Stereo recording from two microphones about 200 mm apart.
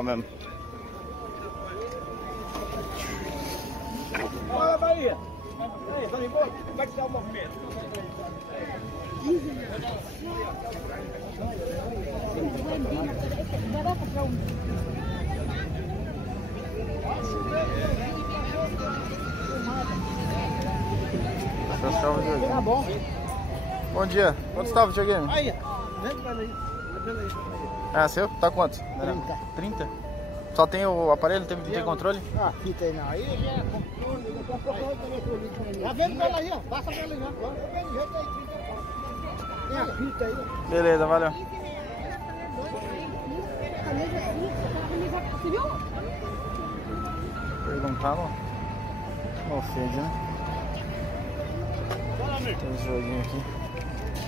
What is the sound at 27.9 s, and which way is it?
Speech, 15° right (ahead or behind).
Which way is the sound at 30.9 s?
Centre (ahead or behind).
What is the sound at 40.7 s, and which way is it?
Speech, centre (ahead or behind).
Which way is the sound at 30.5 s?
15° right (ahead or behind).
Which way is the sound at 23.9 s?
20° right (ahead or behind).